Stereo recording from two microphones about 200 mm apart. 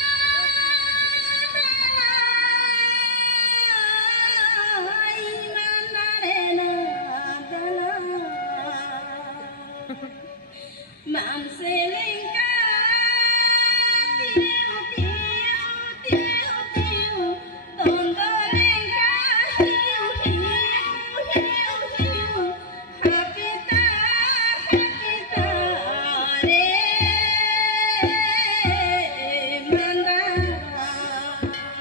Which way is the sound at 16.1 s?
45° left (ahead or behind).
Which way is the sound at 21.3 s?
45° left (ahead or behind).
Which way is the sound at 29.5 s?
45° left (ahead or behind).